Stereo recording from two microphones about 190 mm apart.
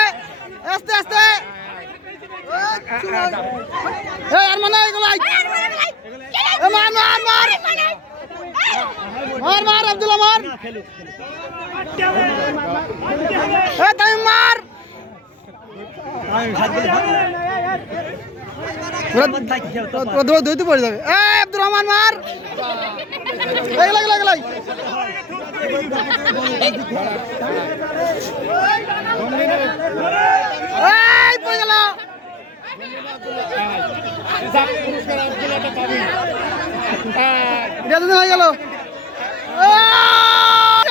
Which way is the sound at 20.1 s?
15° right (ahead or behind).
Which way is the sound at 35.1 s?
40° right (ahead or behind).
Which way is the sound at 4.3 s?
25° right (ahead or behind).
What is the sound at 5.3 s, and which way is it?
Speech, 55° right (ahead or behind).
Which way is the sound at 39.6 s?
20° right (ahead or behind).